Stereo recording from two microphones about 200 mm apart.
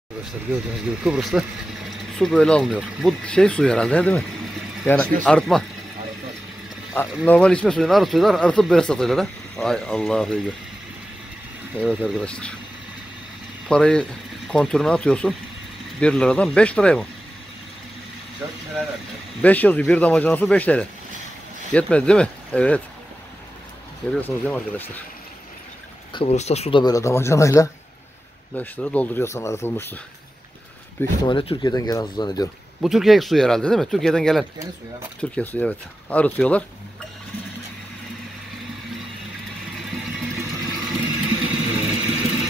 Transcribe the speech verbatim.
Arkadaşlar gördüğünüz gibi Kıbrıs'ta su böyle alınıyor. Bu şey suyu herhalde değil mi? Yani içme arıtma. Arıtma. Normal içme suyunu arıtıyorlar, arıtıp böyle satıyorlar ha. Ay Allah'u ekber. Evet arkadaşlar. Parayı kontürüne atıyorsun. bir liradan beş liraya mı? beş yazıyor. Bir damacana su beş lira. Yetmedi değil mi? Evet. Görüyorsunuz değil mi arkadaşlar? Kıbrıs'ta su da böyle damacanayla beş lira dolduruyorsan arıtılmış su. Büyük ihtimalle Türkiye'den gelen su zannediyorum. Bu Türkiye suyu herhalde değil mi? Türkiye'den gelen. Türkiye suyu. Türkiye suyu evet. Arıtıyorlar.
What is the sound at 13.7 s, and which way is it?
Speech, 5° left (ahead or behind).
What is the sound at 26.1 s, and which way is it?
Speech, 30° left (ahead or behind).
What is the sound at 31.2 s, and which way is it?
Speech, 25° left (ahead or behind).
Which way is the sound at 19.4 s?
10° left (ahead or behind).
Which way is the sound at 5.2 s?
5° left (ahead or behind).